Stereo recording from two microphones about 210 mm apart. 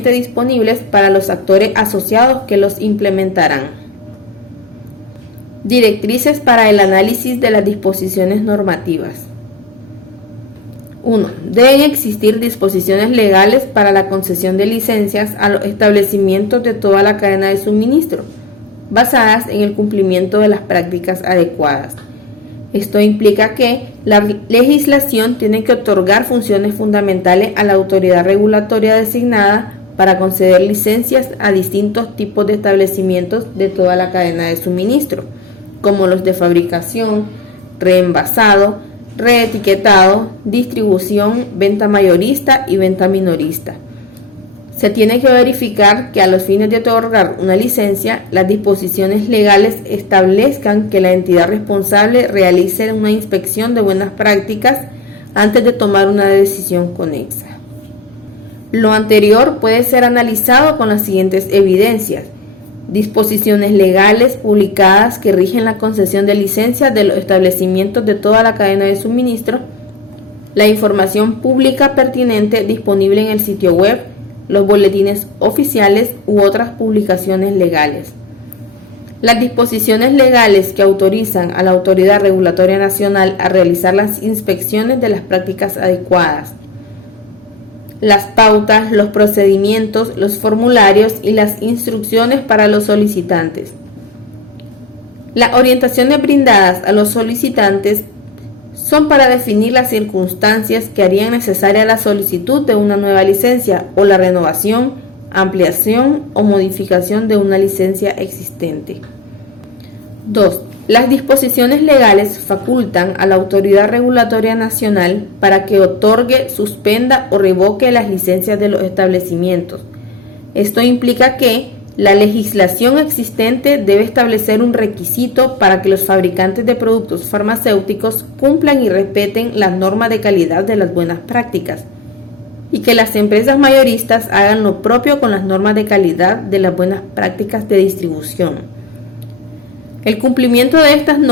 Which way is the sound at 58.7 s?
50° left (ahead or behind).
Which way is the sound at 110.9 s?
50° left (ahead or behind).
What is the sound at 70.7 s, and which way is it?
A woman's voice, 50° left (ahead or behind).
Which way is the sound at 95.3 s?
50° left (ahead or behind).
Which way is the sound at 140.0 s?
50° left (ahead or behind).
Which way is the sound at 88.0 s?
45° left (ahead or behind).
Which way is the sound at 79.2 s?
50° left (ahead or behind).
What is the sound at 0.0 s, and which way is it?
A woman's voice, 50° left (ahead or behind).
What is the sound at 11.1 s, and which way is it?
A woman's voice, 45° left (ahead or behind).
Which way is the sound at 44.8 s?
45° left (ahead or behind).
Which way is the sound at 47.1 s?
50° left (ahead or behind).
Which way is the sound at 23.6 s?
45° left (ahead or behind).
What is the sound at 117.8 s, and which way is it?
A woman's voice, 45° left (ahead or behind).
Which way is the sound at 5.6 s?
50° left (ahead or behind).